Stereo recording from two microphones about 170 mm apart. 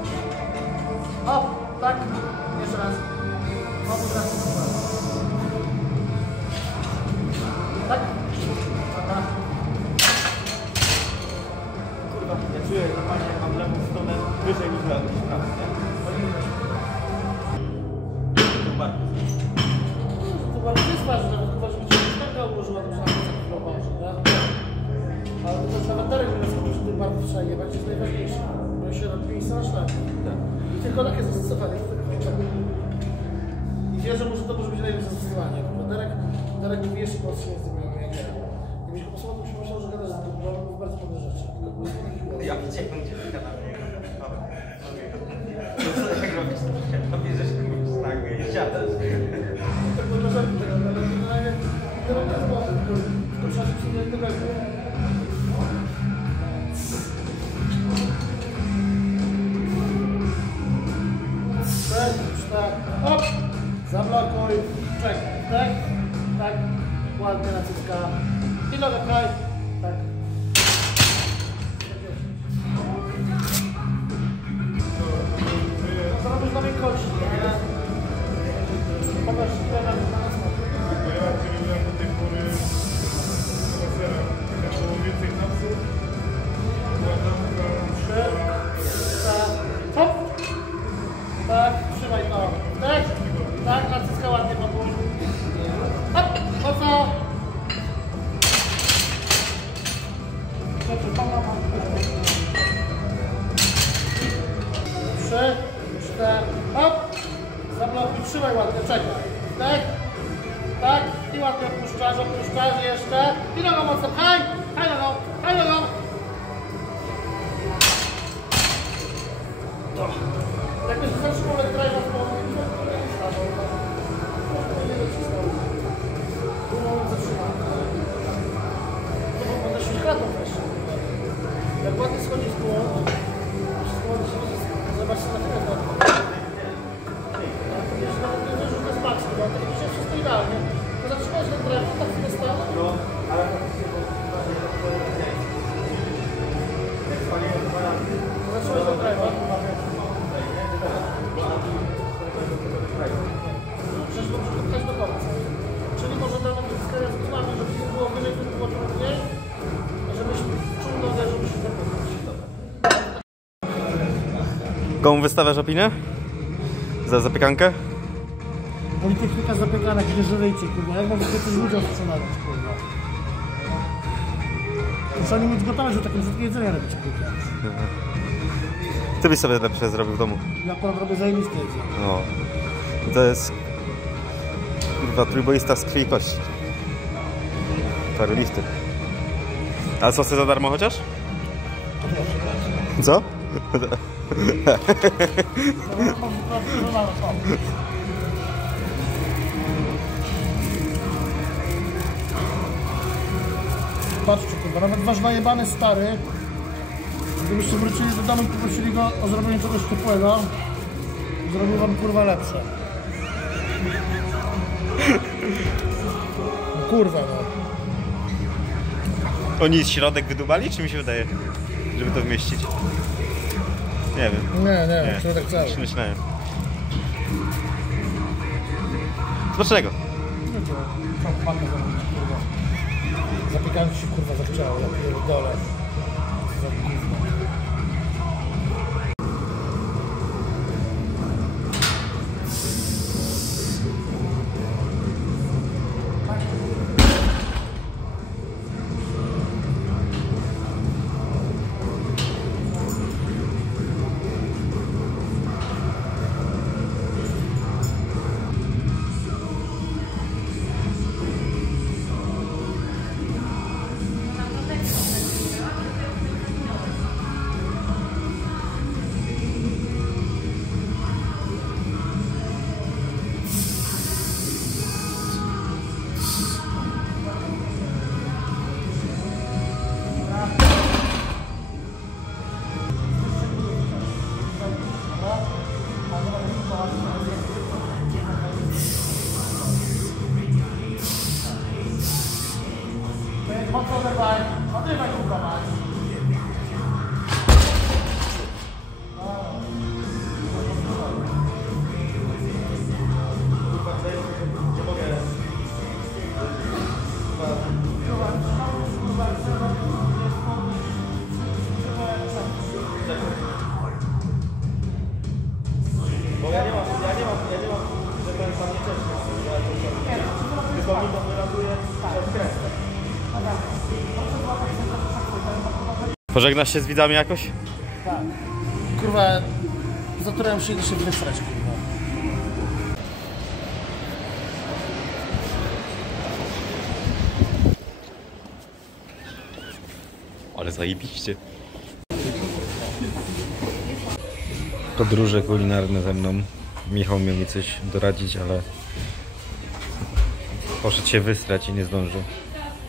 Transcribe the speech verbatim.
Hop, tak. Jeszcze raz. Hop, raz. Tak. Dobra. Kurwa, ja czuję normalnie, jak mam lewą stronę wyżej niż prawą, nie? To bardzo. To bardzo jest ważne, nawet chyba, żeby cię sztanka ułożyła, to przynajmniej tak chłopaczy, tak? Ale to też nawet dalej nie rozumiem, że tym bardzo trzeba jebać, jest najważniejsze. Bo się robi miejsce na szlaku. I tylko takie zastosowanie. I wierzę mu, że to może być najlepsze zastosowanie. Derek, Derek mówi jeszcze mocniej z tym jak ja. Gdybyś go posłuchał, to byś myślał, że gadasz z tym, bo on bardzo podobne rzeczy. Ja wyciekłem cię w kanale jego. Co jak robisz? No bierzesz kogoś z nagę i siadasz. Tak to może robić tego, ale generalnie to robię z głowy, tylko trzeba się przyjść do tego. Tak, hop, zablokuj, czekaj, tak, tak, ładnie naciska i nogę pchaj, tak. To robisz na miękkości, nie? Pokaż się na nas. Ja przewidziałem do tej pory laserem, jak było więcej napsów, trzy, hop, tak. Trzymaj to. Tak? Tak, naciska ładnie podłóż. Hop, mocno. Trzy, cztery, hop. Zablokuj, trzymaj ładnie, czekaj. Tak? Tak, i ładnie opuszczasz, opuszczasz jeszcze. I nogą mocno, haj, haj nogą, haj nogą. To. Jakbyś zatrzymał leg drive'a w połowie, to nie jest stawał. To nie docisnął. Gumą zatrzymał. To bo będę świetlatą wreszcie. Jak ładnie schodzi z głową, zobaczcie na tyle to. To jest nawet nie dużo bez maksy, bo to dzisiaj wszystko idealnie. To zatrzymałeś leg drive'a, tak sobie stał. No, ale zatrzymałeś leg drive'a. Przecież możesz wypchać do końca. Czyli może tam wyciskać z gumami, żeby nie było wyżej, żeby było trochę mniej, żebyś czuł nogę, żeby się zapomnieć. Komu wystawiasz opinię? Za zapiekankę? Politechnika zapiekanek, nie żerejcie, kurwa. Jak może coś ludziom sprzedawać, kurwa? Muszę oni mieć gotowe, żeby takie brzydkie jedzenie robić, kurwa. Ty byś sobie lepsze zrobił w domu. Ja akurat robię zajebiste jedzenie. No. I to jest... Kurwa, trójboista z krwi i kości. Parylifty. Ale sosy za darmo chociaż? Co? Patrzcie, kurwa, nawet wasz najebany stary, gdybyście wrócili do domu i poprosili go o zrobienie czegoś ciepłego, zrobił wam kurwa lepsze. No kurwa no. Oni środek wydubali, czy mi się wydaje, żeby to wmieścić? Nie wiem. Nie, nie, nie. Środek cały. Myślałem. Smacznego. Zapiekanki się kurwa zachciało, ja pierdolę. Za gówno. Mocno oderwaj, oderwaj kurwa mać. Nie mogę. Bo ja nie mam, ja nie mam, ja nie mam, że ten sam nie ciężko. Tylko mi to wyraduje od kreskę. Pożegnasz się z widzami jakoś? Tak. Kurwa, zaturałem się, idę się wysrać, kurwa. Ale zajebiście. Podróże kulinarne ze mną. Michał miał mi coś doradzić, ale poszedł się wysrać i nie zdążył.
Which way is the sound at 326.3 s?
Centre (ahead or behind).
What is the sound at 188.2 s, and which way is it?
Speech, 20° left (ahead or behind).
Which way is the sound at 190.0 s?
10° left (ahead or behind).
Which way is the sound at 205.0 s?
35° left (ahead or behind).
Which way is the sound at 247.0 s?
10° right (ahead or behind).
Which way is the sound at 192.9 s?
25° left (ahead or behind).